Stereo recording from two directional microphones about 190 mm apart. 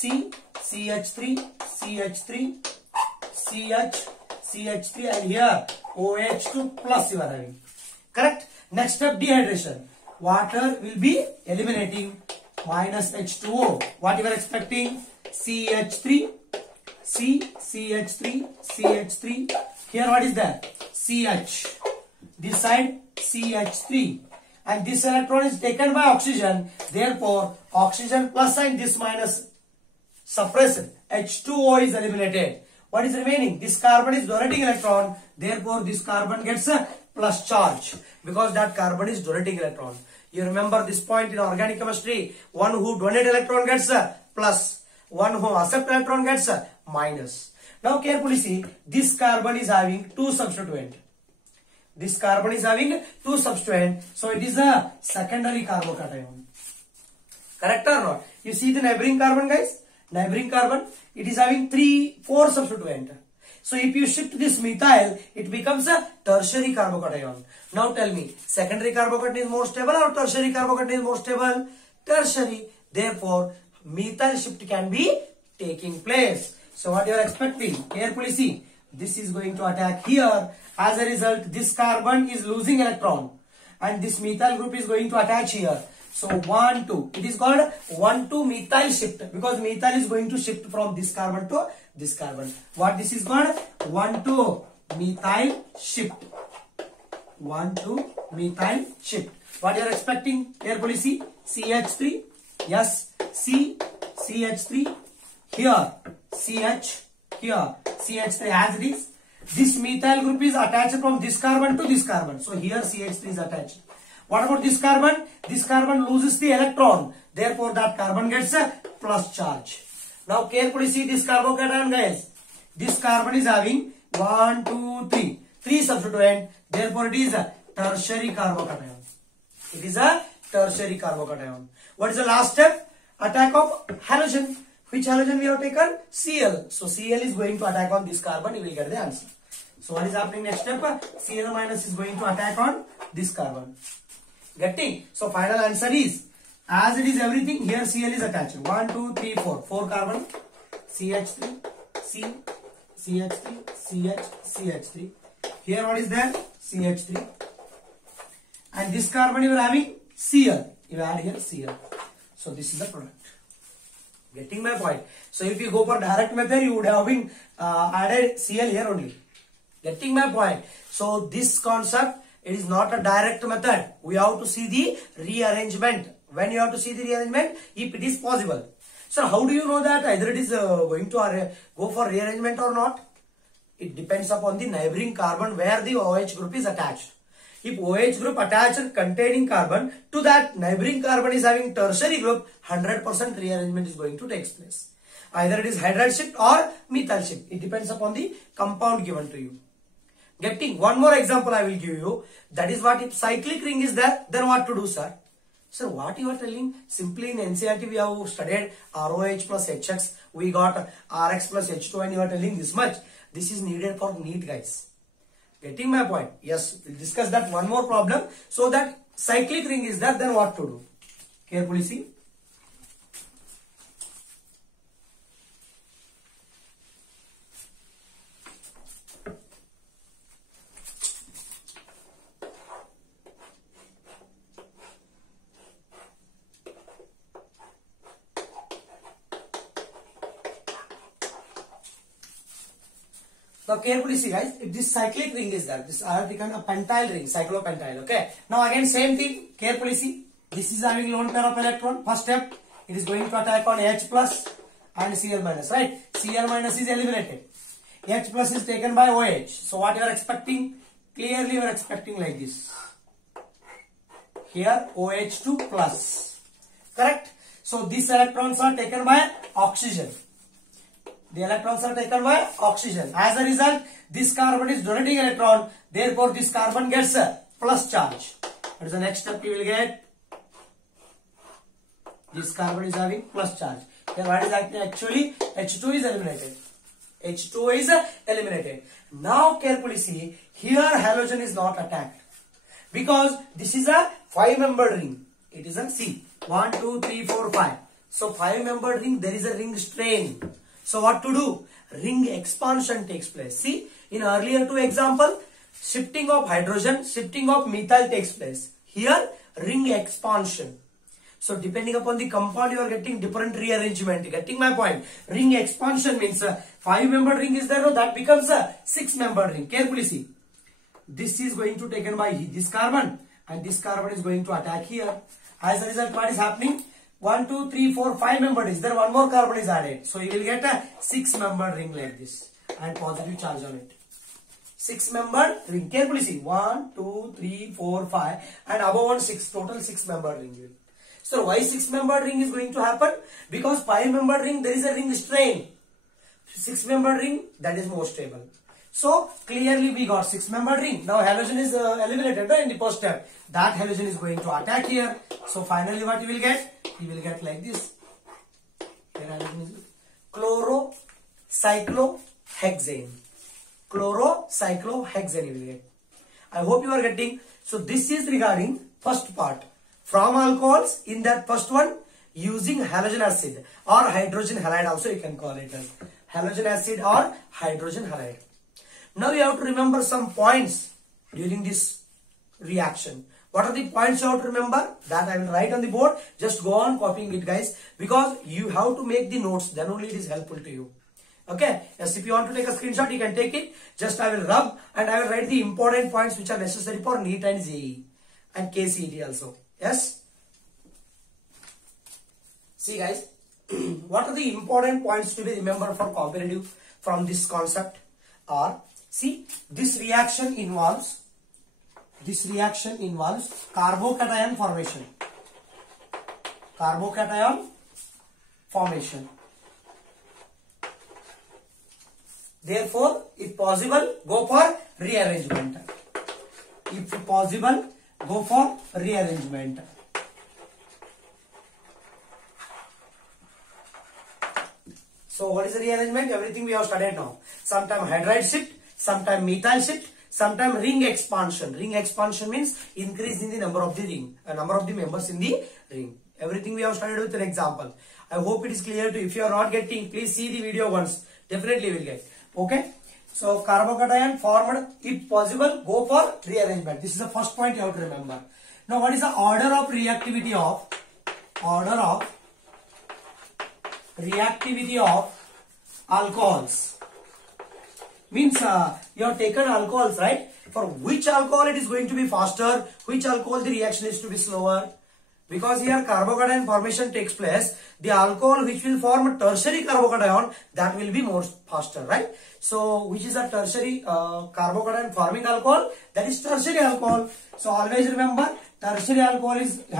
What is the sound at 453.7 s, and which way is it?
Speech, 15° right (ahead or behind).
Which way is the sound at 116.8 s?
5° right (ahead or behind).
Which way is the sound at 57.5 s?
10° right (ahead or behind).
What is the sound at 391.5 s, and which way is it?
Speech, centre (ahead or behind).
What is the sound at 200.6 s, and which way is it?
Speech, centre (ahead or behind).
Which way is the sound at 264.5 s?
10° right (ahead or behind).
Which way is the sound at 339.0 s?
15° right (ahead or behind).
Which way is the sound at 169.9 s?
Centre (ahead or behind).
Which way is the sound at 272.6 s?
20° right (ahead or behind).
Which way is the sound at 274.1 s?
10° right (ahead or behind).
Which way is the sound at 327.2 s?
10° right (ahead or behind).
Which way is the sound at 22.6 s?
Centre (ahead or behind).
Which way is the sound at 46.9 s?
Centre (ahead or behind).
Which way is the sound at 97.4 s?
Centre (ahead or behind).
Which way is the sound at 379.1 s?
5° right (ahead or behind).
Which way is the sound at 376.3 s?
10° right (ahead or behind).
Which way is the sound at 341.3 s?
20° right (ahead or behind).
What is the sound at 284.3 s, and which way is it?
Speech, 5° right (ahead or behind).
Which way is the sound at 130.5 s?
5° right (ahead or behind).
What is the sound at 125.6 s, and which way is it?
Speech, 5° right (ahead or behind).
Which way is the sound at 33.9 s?
Centre (ahead or behind).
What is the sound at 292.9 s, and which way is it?
Speech, 10° right (ahead or behind).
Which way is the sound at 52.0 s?
5° right (ahead or behind).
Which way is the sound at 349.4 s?
15° right (ahead or behind).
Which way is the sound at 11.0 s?
Centre (ahead or behind).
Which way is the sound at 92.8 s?
Centre (ahead or behind).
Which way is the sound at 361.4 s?
10° right (ahead or behind).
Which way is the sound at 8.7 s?
5° left (ahead or behind).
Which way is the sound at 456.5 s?
15° right (ahead or behind).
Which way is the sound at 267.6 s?
10° right (ahead or behind).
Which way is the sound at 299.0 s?
10° right (ahead or behind).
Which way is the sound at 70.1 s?
Centre (ahead or behind).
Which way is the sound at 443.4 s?
Centre (ahead or behind).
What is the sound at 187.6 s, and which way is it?
Speech, centre (ahead or behind).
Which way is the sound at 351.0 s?
10° right (ahead or behind).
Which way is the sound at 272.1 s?
Centre (ahead or behind).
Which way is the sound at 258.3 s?
15° right (ahead or behind).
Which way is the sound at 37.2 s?
Centre (ahead or behind).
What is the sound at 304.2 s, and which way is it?
Speech, 5° right (ahead or behind).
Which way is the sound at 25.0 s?
5° left (ahead or behind).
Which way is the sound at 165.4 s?
5° right (ahead or behind).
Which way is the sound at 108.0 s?
Centre (ahead or behind).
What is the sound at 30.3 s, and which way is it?
A man's voice, centre (ahead or behind).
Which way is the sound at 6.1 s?
10° left (ahead or behind).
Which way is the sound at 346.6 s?
10° right (ahead or behind).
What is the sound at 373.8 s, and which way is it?
Speech, 5° right (ahead or behind).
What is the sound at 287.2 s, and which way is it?
Speech, 15° right (ahead or behind).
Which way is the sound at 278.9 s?
10° right (ahead or behind).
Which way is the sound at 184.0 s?
Centre (ahead or behind).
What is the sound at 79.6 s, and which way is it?
Speech, centre (ahead or behind).